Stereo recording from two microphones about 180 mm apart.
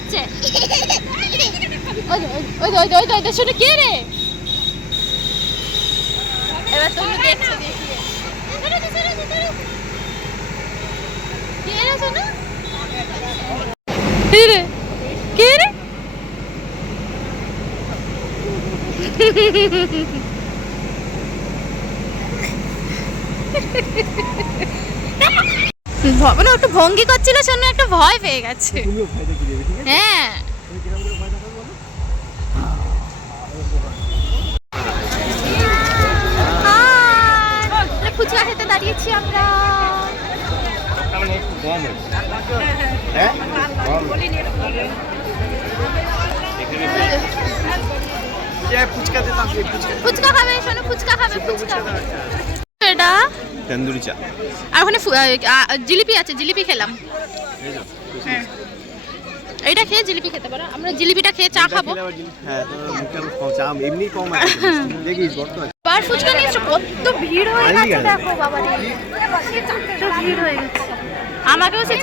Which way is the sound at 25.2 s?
70° right (ahead or behind).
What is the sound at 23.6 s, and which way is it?
Vehicle, 15° right (ahead or behind).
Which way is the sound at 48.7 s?
25° right (ahead or behind).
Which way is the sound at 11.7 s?
25° left (ahead or behind).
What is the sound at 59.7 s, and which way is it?
Speech, 10° right (ahead or behind).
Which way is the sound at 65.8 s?
Centre (ahead or behind).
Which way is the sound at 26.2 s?
15° left (ahead or behind).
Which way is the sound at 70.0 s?
10° right (ahead or behind).